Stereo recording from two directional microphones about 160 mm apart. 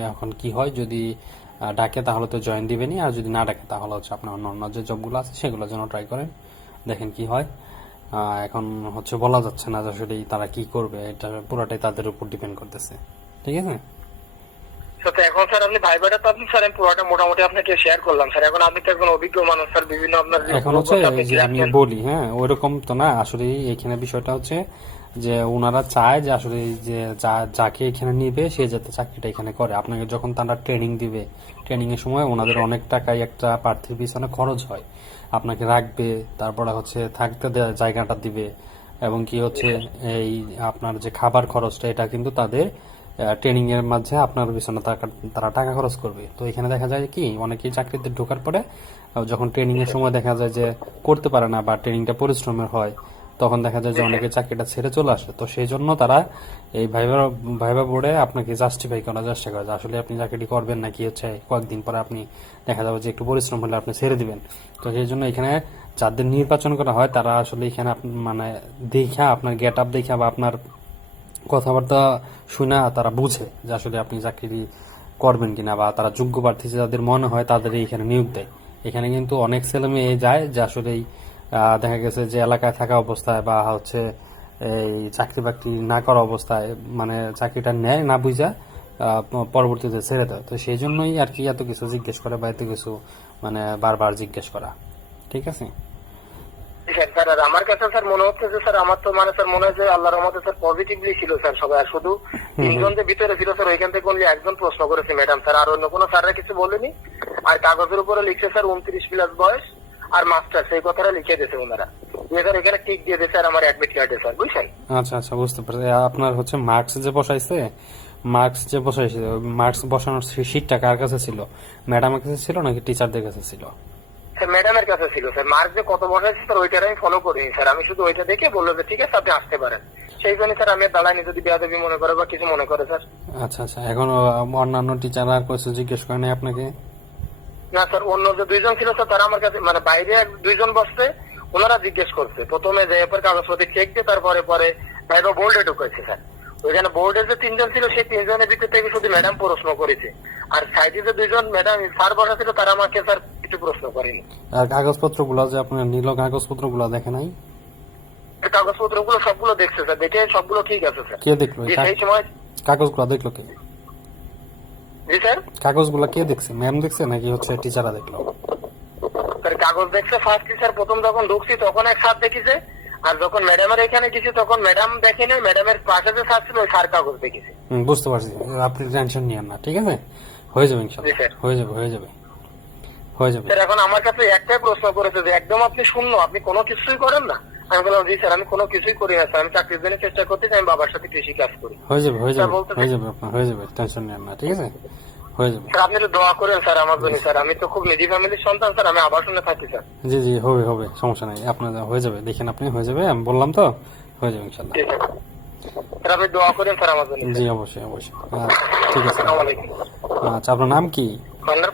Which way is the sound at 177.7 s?
25° right (ahead or behind).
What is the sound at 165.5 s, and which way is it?
Speech, 25° right (ahead or behind).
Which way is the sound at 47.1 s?
30° right (ahead or behind).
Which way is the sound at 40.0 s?
30° right (ahead or behind).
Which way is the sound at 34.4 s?
40° right (ahead or behind).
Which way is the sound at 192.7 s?
25° right (ahead or behind).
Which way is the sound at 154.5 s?
25° right (ahead or behind).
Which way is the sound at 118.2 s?
35° right (ahead or behind).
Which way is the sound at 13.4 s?
35° right (ahead or behind).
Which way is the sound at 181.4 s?
30° right (ahead or behind).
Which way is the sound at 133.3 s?
35° right (ahead or behind).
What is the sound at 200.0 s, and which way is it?
A man's voice, 30° right (ahead or behind).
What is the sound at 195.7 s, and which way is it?
A man's voice, 20° left (ahead or behind).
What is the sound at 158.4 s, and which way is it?
A man's voice, 20° left (ahead or behind).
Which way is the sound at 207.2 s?
25° right (ahead or behind).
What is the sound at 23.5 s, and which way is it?
Speech, 30° right (ahead or behind).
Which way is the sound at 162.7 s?
25° right (ahead or behind).